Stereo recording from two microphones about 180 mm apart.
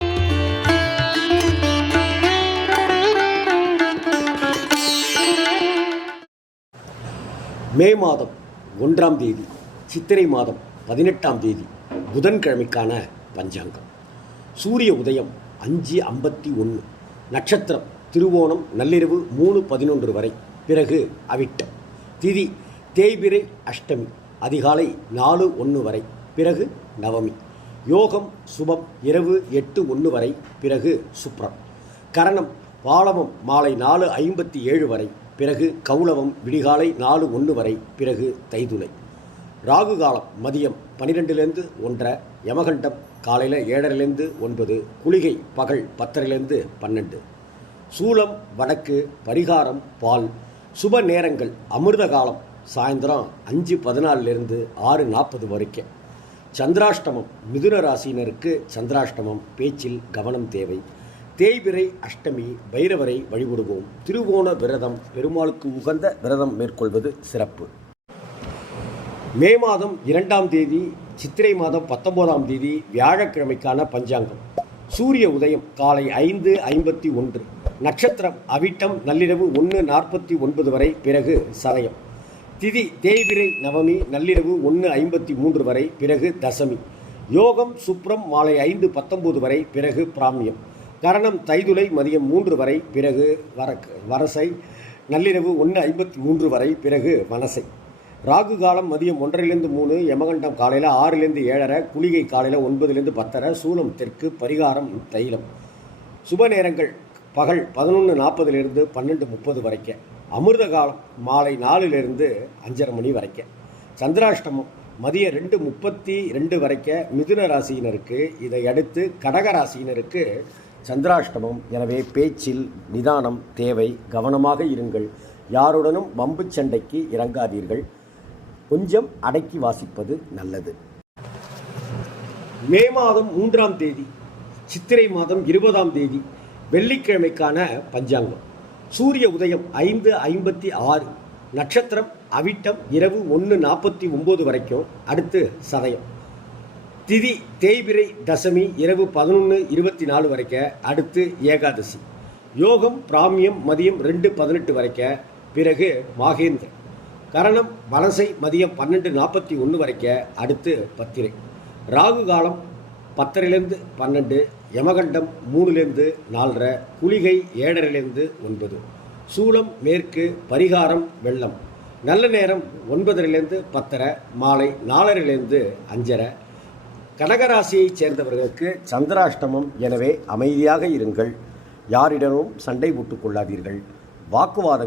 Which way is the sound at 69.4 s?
45° left (ahead or behind).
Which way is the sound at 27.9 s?
40° left (ahead or behind).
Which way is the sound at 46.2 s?
50° left (ahead or behind).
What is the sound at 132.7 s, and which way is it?
A man's voice, 55° left (ahead or behind).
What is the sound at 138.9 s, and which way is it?
A man's voice, 55° left (ahead or behind).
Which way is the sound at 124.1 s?
10° right (ahead or behind).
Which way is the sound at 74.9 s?
45° left (ahead or behind).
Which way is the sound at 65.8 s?
10° left (ahead or behind).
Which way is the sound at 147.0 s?
55° left (ahead or behind).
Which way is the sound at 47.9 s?
50° left (ahead or behind).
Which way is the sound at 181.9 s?
5° left (ahead or behind).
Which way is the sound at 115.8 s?
50° left (ahead or behind).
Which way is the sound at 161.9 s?
60° left (ahead or behind).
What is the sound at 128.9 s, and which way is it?
A man's voice, 15° right (ahead or behind).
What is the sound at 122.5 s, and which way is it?
A man's voice, 10° left (ahead or behind).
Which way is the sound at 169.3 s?
60° left (ahead or behind).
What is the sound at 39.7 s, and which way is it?
A man's voice, 45° left (ahead or behind).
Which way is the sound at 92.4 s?
45° left (ahead or behind).